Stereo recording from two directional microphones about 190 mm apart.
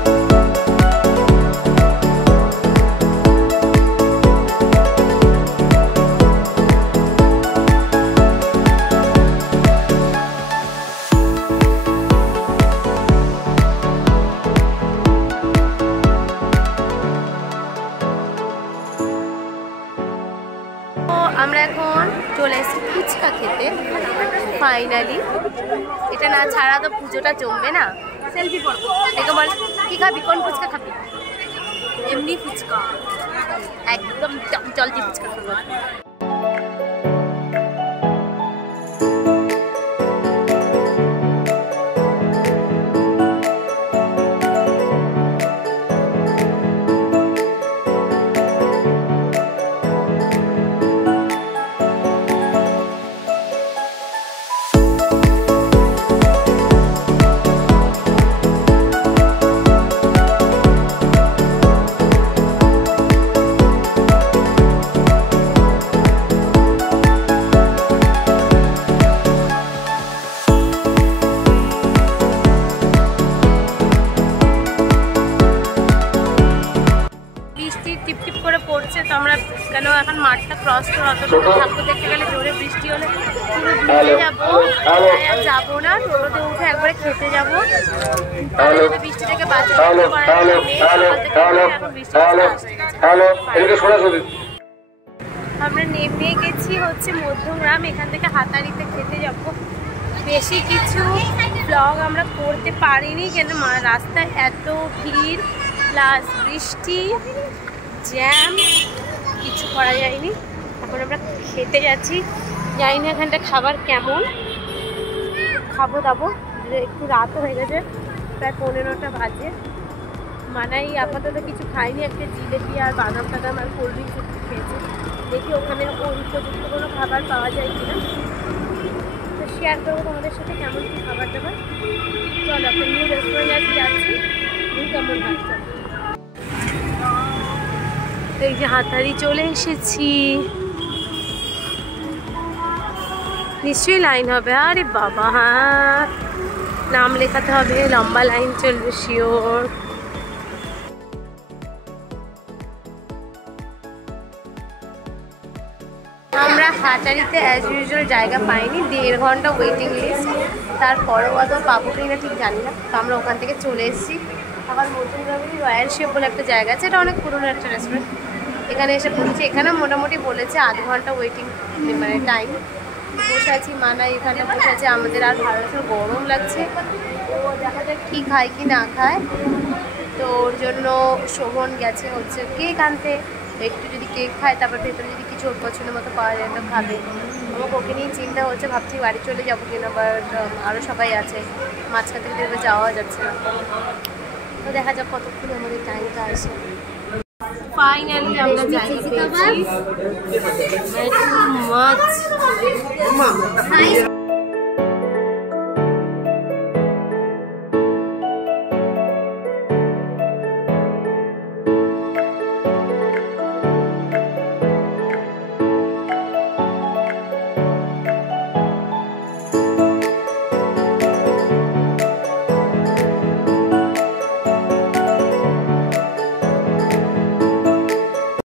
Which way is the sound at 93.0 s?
20° left (ahead or behind).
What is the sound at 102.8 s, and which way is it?
Speech, 5° left (ahead or behind).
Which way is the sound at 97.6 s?
5° left (ahead or behind).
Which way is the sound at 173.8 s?
25° right (ahead or behind).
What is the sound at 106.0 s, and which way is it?
Speech, 5° right (ahead or behind).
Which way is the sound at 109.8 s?
Centre (ahead or behind).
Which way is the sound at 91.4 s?
35° left (ahead or behind).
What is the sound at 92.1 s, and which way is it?
A man's voice, 35° left (ahead or behind).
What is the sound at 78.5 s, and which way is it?
Music, 5° left (ahead or behind).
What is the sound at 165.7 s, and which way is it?
A woman's voice, 5° left (ahead or behind).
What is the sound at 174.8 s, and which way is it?
A woman's voice, 5° left (ahead or behind).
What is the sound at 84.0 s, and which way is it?
Speech, 5° left (ahead or behind).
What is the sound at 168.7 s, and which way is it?
A woman's voice, 5° left (ahead or behind).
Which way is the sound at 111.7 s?
15° left (ahead or behind).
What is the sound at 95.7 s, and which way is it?
Speech, 5° right (ahead or behind).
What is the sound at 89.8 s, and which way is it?
Speech, 35° left (ahead or behind).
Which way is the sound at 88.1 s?
5° left (ahead or behind).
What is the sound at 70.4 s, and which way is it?
Music, centre (ahead or behind).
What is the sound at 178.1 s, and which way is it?
A woman's voice, centre (ahead or behind).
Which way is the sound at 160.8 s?
5° left (ahead or behind).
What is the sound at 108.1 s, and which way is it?
Speech, 5° right (ahead or behind).